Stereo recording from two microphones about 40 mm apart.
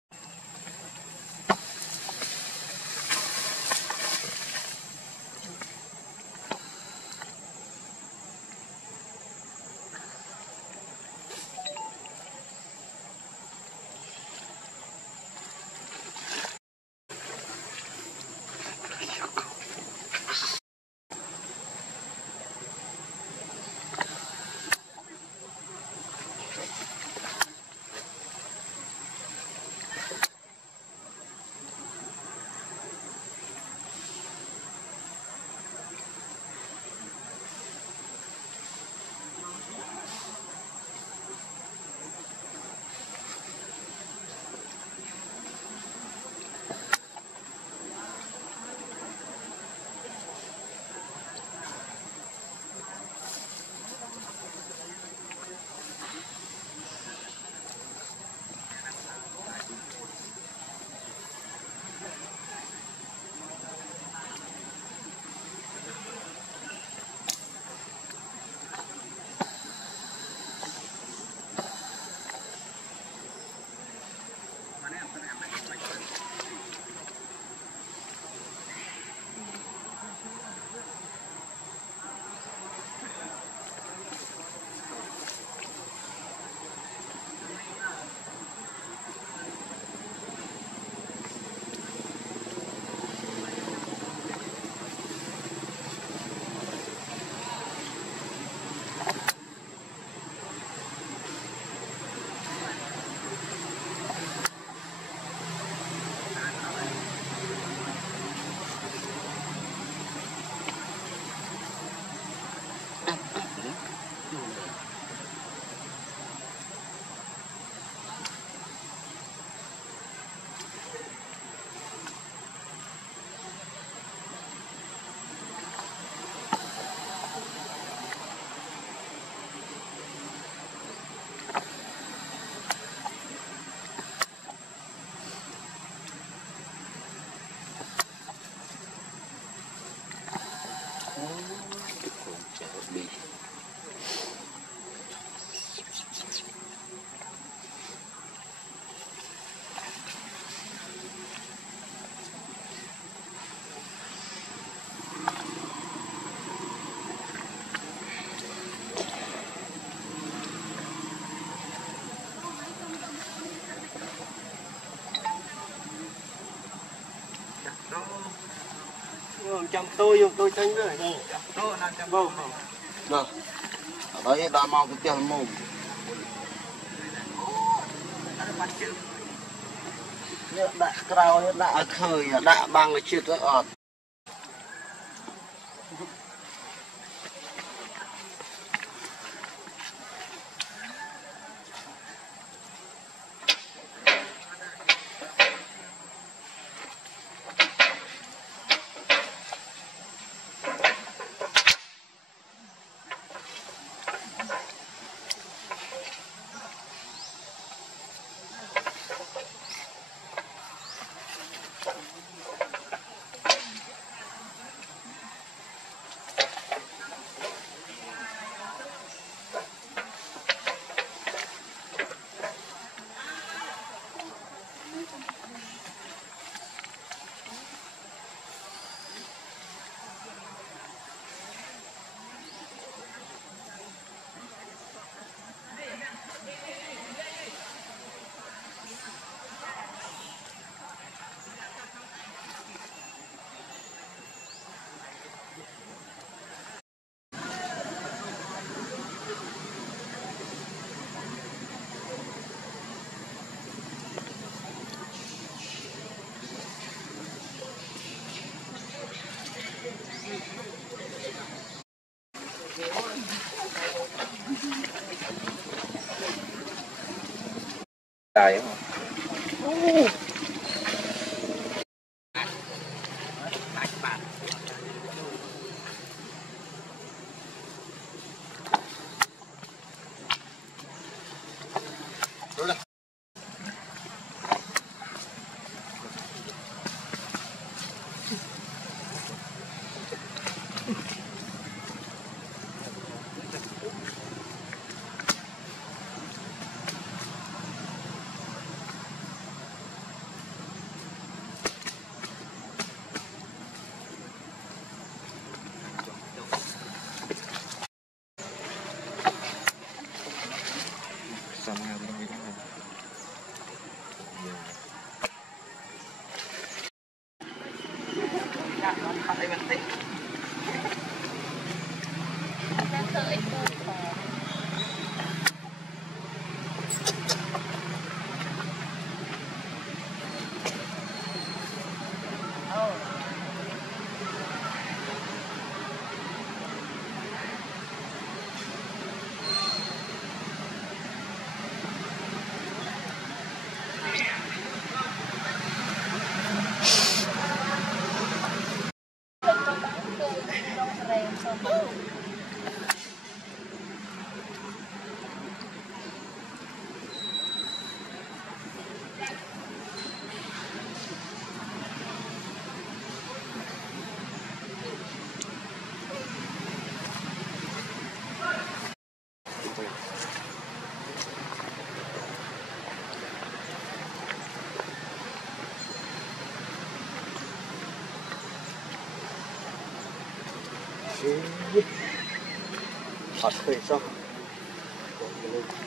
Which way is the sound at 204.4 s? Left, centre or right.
Centre.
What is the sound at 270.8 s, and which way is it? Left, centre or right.
Vehicle, centre.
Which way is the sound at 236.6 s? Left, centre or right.
Centre.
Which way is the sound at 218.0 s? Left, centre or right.
Centre.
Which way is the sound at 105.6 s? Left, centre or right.
Centre.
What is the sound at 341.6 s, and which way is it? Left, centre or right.
Vehicle, centre.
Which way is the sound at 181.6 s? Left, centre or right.
Centre.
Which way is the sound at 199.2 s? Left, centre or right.
Centre.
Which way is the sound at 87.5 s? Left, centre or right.
Centre.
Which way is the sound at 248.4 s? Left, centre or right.
Left.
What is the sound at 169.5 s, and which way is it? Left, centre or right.
Speech, centre.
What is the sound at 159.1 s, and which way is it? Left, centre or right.
Vehicle, centre.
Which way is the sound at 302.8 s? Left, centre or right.
Left.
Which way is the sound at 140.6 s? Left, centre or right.
Centre.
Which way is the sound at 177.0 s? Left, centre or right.
Centre.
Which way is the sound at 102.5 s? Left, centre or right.
Centre.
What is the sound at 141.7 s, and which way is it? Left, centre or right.
Boat, left.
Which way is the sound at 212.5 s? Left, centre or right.
Centre.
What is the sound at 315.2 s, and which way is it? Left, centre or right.
Vehicle, left.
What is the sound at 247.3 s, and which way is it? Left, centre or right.
Hubbub, centre.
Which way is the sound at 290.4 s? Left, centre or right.
Left.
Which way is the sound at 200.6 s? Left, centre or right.
Centre.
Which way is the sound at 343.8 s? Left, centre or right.
Centre.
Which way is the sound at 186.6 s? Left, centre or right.
Centre.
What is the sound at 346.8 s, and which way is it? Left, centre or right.
Vehicle, centre.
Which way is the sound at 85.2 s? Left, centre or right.
Left.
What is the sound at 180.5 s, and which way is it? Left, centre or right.
Speech, centre.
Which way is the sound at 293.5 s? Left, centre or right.
Left.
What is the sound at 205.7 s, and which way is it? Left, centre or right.
Stir, centre.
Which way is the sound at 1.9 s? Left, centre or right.
Left.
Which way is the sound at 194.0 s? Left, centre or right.
Centre.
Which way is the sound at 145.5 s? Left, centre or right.
Right.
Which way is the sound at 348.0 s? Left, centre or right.
Centre.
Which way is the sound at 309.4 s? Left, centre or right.
Right.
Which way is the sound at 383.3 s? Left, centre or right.
Centre.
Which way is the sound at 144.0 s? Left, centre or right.
Left.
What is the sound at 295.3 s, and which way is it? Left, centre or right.
Vehicle, left.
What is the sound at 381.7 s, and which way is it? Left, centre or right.
Speech, centre.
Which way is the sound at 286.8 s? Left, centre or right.
Left.